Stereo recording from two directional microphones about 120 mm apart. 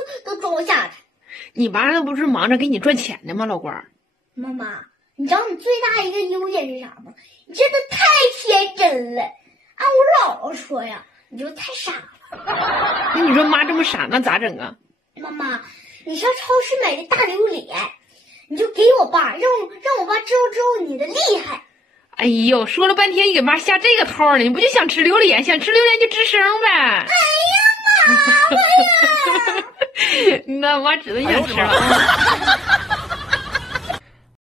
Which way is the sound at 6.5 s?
45° right (ahead or behind).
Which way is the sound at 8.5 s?
10° right (ahead or behind).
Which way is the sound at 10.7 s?
50° right (ahead or behind).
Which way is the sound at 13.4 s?
5° right (ahead or behind).